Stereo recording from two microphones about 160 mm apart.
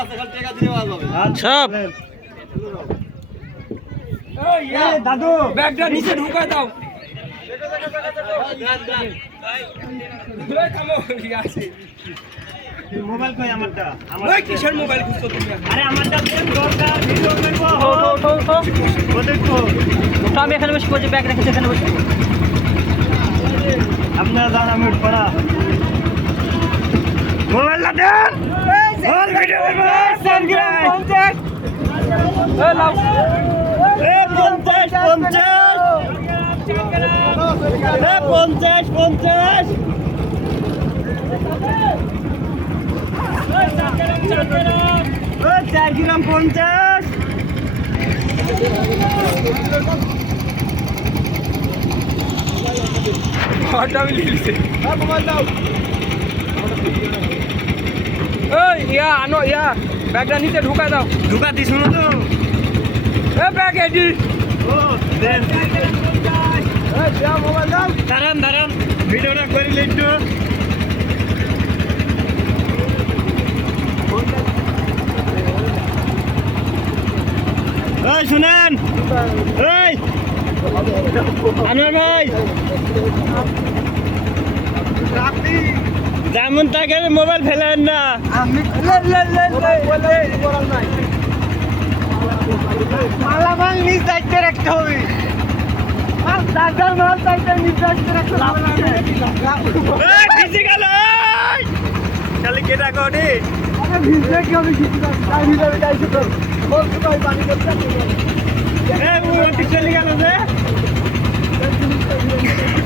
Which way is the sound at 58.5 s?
5° right (ahead or behind).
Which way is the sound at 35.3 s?
30° right (ahead or behind).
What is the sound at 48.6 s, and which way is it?
Speech, 35° right (ahead or behind).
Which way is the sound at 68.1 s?
65° right (ahead or behind).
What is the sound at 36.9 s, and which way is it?
Vehicle, 80° right.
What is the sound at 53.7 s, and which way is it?
Speech, 20° right (ahead or behind).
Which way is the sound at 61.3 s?
90° right.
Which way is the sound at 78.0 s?
45° right (ahead or behind).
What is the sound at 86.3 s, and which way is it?
A man's voice, 55° right (ahead or behind).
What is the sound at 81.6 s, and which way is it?
Speech, 55° right (ahead or behind).